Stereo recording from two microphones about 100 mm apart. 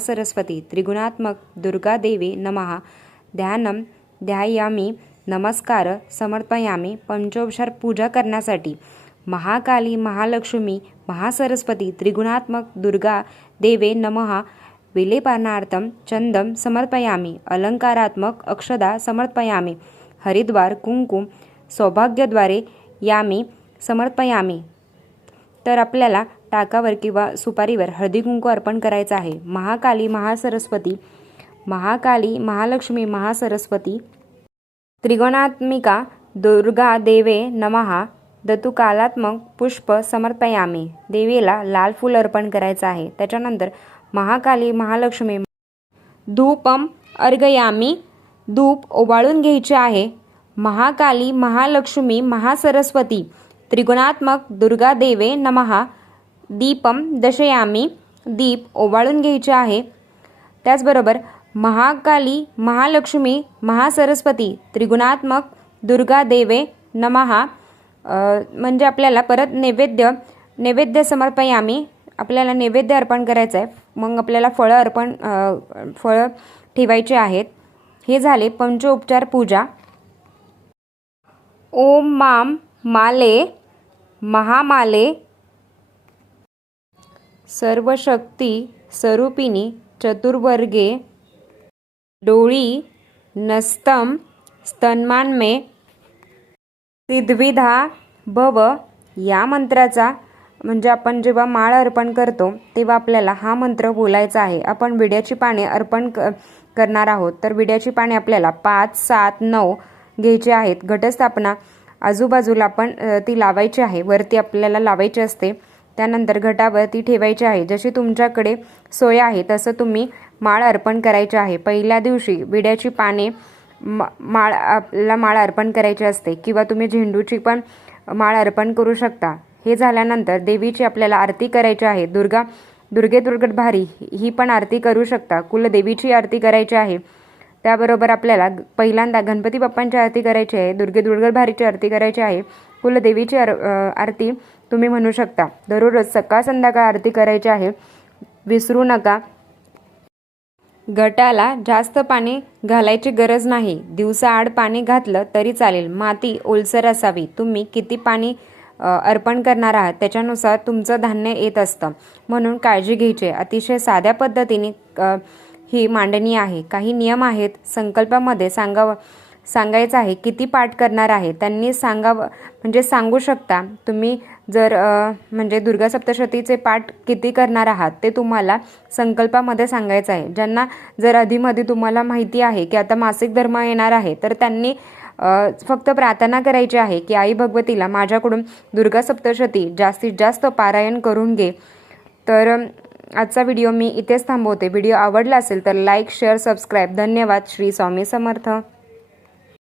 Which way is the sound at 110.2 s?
35° right (ahead or behind).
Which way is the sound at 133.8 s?
30° right (ahead or behind).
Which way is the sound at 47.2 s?
55° right (ahead or behind).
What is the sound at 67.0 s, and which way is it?
A woman's voice, 40° right (ahead or behind).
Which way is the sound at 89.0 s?
45° right (ahead or behind).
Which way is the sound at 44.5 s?
10° right (ahead or behind).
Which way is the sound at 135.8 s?
20° left (ahead or behind).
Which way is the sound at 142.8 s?
25° right (ahead or behind).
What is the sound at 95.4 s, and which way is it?
Speech, 75° right (ahead or behind).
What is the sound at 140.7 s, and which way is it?
A woman's voice, 20° right (ahead or behind).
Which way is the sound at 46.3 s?
40° right (ahead or behind).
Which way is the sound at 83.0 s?
20° right (ahead or behind).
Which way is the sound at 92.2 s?
60° right (ahead or behind).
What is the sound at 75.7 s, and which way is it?
A woman's voice, 25° right (ahead or behind).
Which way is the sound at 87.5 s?
50° right (ahead or behind).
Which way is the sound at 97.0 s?
40° right (ahead or behind).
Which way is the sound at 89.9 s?
45° right (ahead or behind).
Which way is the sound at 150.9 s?
50° right (ahead or behind).